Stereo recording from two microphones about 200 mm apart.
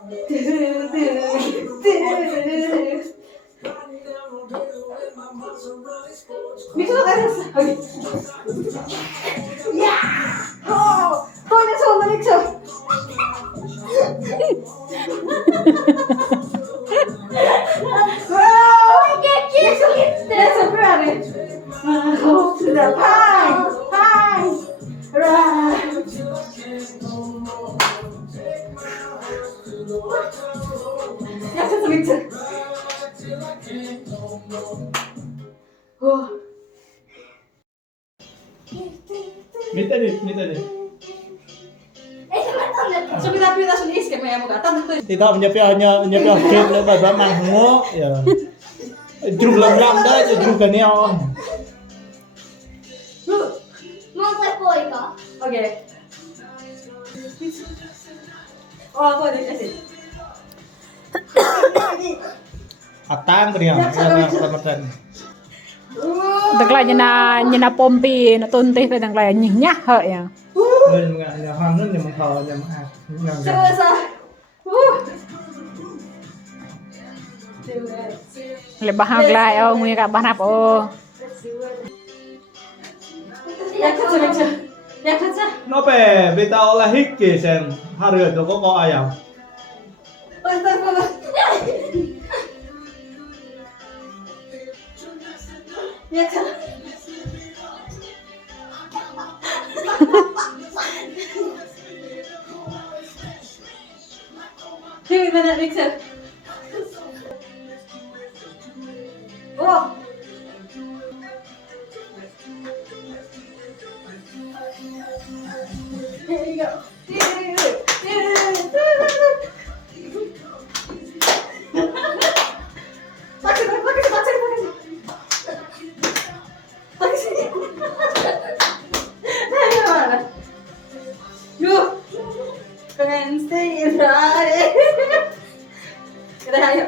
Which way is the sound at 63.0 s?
40° right (ahead or behind).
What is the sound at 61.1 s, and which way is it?
Cough, 5° right (ahead or behind).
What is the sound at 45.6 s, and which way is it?
A man's voice, 35° right (ahead or behind).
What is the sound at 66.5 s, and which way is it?
Speech, 10° right (ahead or behind).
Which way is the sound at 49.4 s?
30° right (ahead or behind).